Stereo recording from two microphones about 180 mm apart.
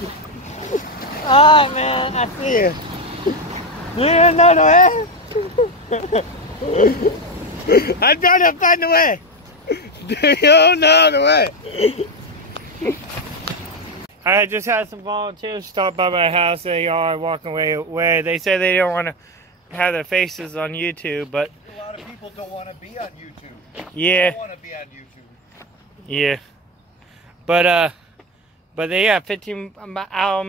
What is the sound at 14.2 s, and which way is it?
Speech, 15° right (ahead or behind).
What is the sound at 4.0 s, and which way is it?
Speech, 35° left (ahead or behind).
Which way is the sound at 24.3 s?
45° left (ahead or behind).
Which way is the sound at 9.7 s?
65° left (ahead or behind).